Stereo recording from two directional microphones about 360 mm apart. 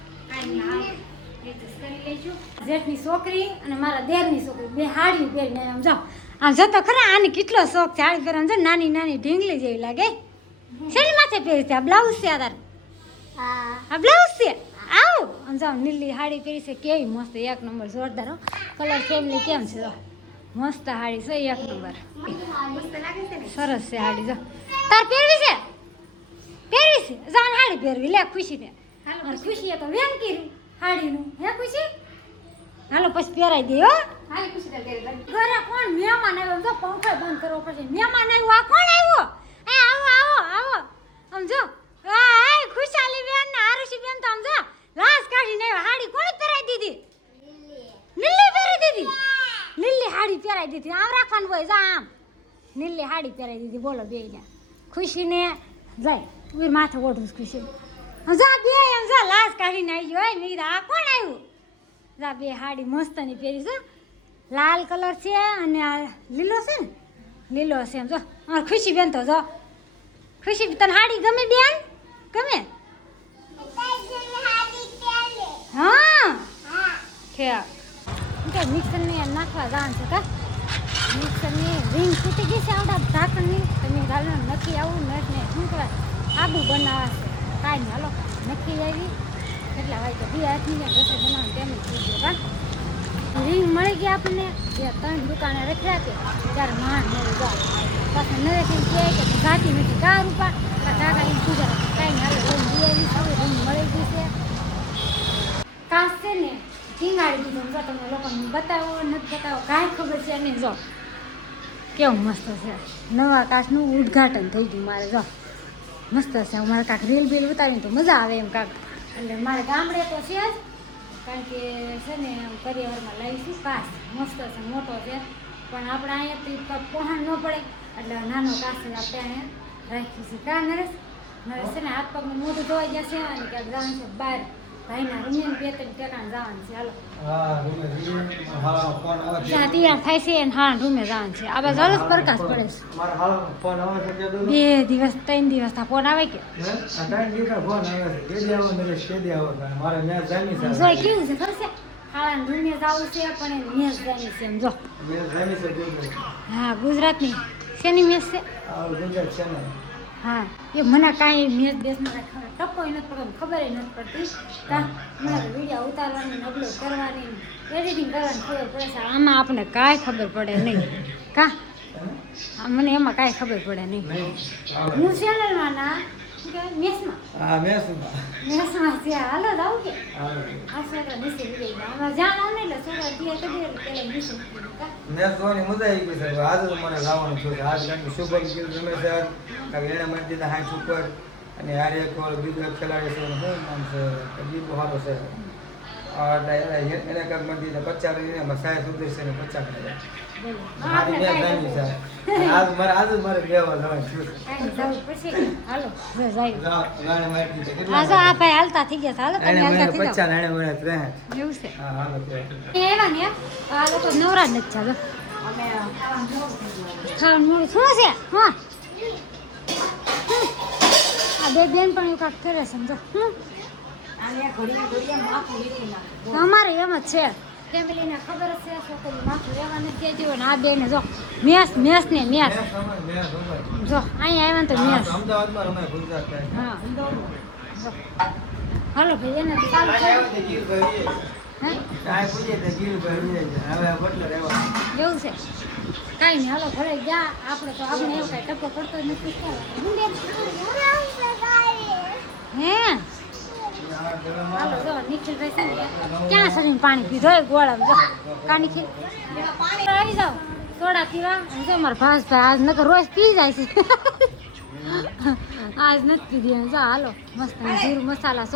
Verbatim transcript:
જેઠની છોકરી અને મારા દેરની છોકરી બે હાડી પહેરીને આમ જાઓ આમ જતો ખરા આને કેટલો શોખ છે હાડી પહેરવાનો છે નાની નાની ઢીંગલી જેવી લાગે શેની માથે પહેરી છે આ બ્લાઉઝ છે આ તાર આ બ્લાઉઝ છે આવો આમ જાઓ નીલી હાડી પહેરી છે કેવી મસ્ત એક નંબર જોરદાર કલર ફેમિલી કેમ છે મસ્ત હાડી છે એક નંબર સરસ છે હાડી જો તાર પહેરવી છે પહેરવી છે જાન હાડી પહેરવી લે ખુશીને ખુશીએ તો વેમ કર્યું હાડીનું હે ખુશી હાલો પછી પહેરાઈ દે હો ઘરે કોણ મહેમાન આવ્યો જો પંખો બંધ કરવો પડશે મહેમાન આવ્યો આ કોણ આવ્યો એ આવો આવો આવો આમ જો આ ખુશાલી બેન ને આરુષી બેન તો આમ જો લાશ કાઢીને હાડી કોણે પહેરાઈ દીધી લીલી પહેરાઈ દીધી લીલી હાડી પહેરાઈ દીધી આમ રાખવાનું હોય જા આમ લીલી હાડી પહેરાઈ દીધી બોલો બેયને ખુશીને જાય ઉર માથે ઓઢું ખુશી જા બે એમ જા લાશ કાઢીને આવી ગયો મેં કીધું આ કોણ આવ્યું જા બે હાડી મસ્તની પહેરી છે લાલ કલર છે અને આ લીલો છે ને લીલો છે એમ જો અમારે ખુશી બેન તો જો ખુશી તને હાડી ગમે બેન ગમે હા છે તો મિક્સરની નાખવા જવાનું છે કા મિક્સરની રીંગ ફૂટી ગઈ છે આવડા ઢાંકણની તમે ગાલનો નક્કી આવું ને શું કહેવાય આબુ બનાવવા છે કાંઈ નહીં હાલો નક્કી આવી એટલા હોય તો બે હાથની રસોઈ બનાવવાનું તેમ જ થઈ ગયું કા રીંગ મળી ગઈ આપણને જે ત્રણ દુકાને રખ્યા છે ત્યારે માંડ મળી જાય પાછા નરેશને કહે કે જાતી નથી કા રૂપા ઢાકાની પૂજા કાંઈ નહીં હાલો બે આવી હવે રીંગ મળી ગઈ છે કાસ છે ને ટીંગાડી દીધો જો તમે લોકોને બતાવો નથી બતાવો કાંઈ ખબર છે નહીં જો કેવું મસ્ત છે નવા કાચનું ઉદ્ઘાટન થઈ ગયું મારે જો મસ્ત છે મારે કાંઈક રીલ બીલ ઉતારીને તો મજા આવે એમ કાંક એટલે મારે ગામડે તો છે જ કારણ કે છે ને પરિવારમાં લાવીશું કાચ મસ્ત છે મોટો છે પણ આપણે અહીંયાથી પહોંચ ન પડે એટલે નાનો કાચ આપણે અહીંયા રાખીશું કા નરેશ નરેશ છે ને હાથ પગનું મોઢું ધોવાઈ જશે અને ક્યાંક જવાનું છે બહાર ભાઈના રૂમે બે ત્રણ ટેકાને જવાનું છે હાલો ત્યાં તૈયાર થાય છે અને હા રૂમે જવાનું છે આ બાજુ સરસ પ્રકાશ પડે છે બે દિવસ ત્રણ દિવસ આ ફોન આવે કે જોઈ કેવું છે ખબર છે હાળાને રૂમે જવું છે પણ એ મેચ જામી છે એમ જો હા ગુજરાતની શેની મેચ છે હા એ મને કાંઈ મેચ બેસમાં ટપો નથી પડતો ખબર નથી પડતી કા મને વિડીયો ઉતારવાની અપલોડ કરવાની એડિટિંગ કરવાની ખબર પડે છે આમાં આપણને કાંઈ ખબર પડે નહીં કા મને એમાં કાંઈ ખબર પડે નહીં હું ચેનલમાં ના મેચમાં હા મેચમાં મેચમાં છે હાલો જાવ કે આ છોકરા નીચે વિડીયો આમાં જાણ આવે એટલે છોકરા ત્યાં કરી એટલે નીચે મેચ જોવાની મજા આવી ગઈ સાહેબ આજે તો મને લાવવાનું છે આજ ઘણી શુભમ ગીલ રમે છે એને મને દીધા હાથ ઉપર અને યાર એક ઓર બીજો ખેલાડી છે શું નામ છે અજીબ બહારો છે અને એને કાંક મને દીધા પચાસ લઈને મસાય સુધીર છે ને પચાસ કરે મારી મેચ જામી છે આજ મારે આજ મારે બેવા જવાનું છે પછી હાલો હવે જાય ગાણે મારી છે કેટલા આ આ ભાઈ હાલતા થઈ ગયા હાલો તમે હાલતા થઈ જાવ પચાસ નાણે મને ત્રેસઠ એવું છે હા હાલો એ એવા ને આ લોકો નવરા જ નથી ચાલો અમે ખાવાનું મોડું શું છે હા આ બે બેન પણ એવું કાંક કરે સમજો અમારે એમ જ છે ફેમિલીને ખબર છે છોકરી માથું રહેવા નથી દેજો ને આ બેને જો મેસ મેસ ને મેસ જો અહીંયા આવ્યા તો મેસ હા હાલો ભાઈ એને ચાલુ એવું છે કાંઈ નહીં હાલો ઘરે ગયા આપણે તો આપણે એવું કાંઈ ટપકો પડતો જ નથી હે હાલો જો નિખિલભાઈ છે ને ક્યાં સરીને પાણી પીધો હોય ગોળામ જો કા નિખિલ પાણી આવી જાવ સોડા પીવા જો મારા ભાસભાઈ આજ નકર રોજ પી જાય છે આજ નથી પીધી જો હાલો મસ્ત જીરું મસાલા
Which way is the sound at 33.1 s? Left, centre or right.
Centre.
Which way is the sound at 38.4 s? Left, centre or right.
Centre.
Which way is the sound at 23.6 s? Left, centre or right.
Centre.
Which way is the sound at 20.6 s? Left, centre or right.
Centre.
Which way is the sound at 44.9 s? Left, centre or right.
Centre.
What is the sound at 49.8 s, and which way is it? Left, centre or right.
A woman's voice, centre.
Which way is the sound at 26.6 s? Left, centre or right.
Centre.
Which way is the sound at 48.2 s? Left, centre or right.
Centre.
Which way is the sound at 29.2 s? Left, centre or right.
Centre.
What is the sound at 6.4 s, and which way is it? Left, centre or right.
A child's voice, centre.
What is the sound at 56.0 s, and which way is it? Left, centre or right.
A woman's voice, centre.